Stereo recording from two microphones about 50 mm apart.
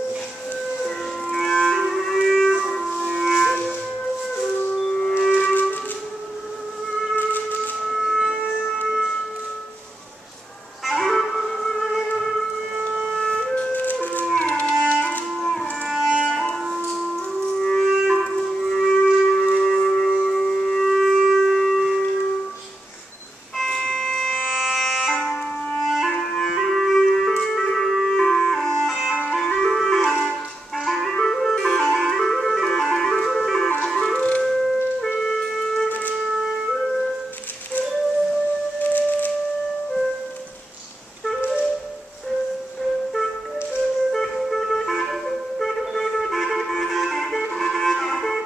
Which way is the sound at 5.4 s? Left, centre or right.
Left.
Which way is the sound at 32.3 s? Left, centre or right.
Centre.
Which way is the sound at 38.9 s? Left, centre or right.
Left.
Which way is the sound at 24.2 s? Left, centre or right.
Centre.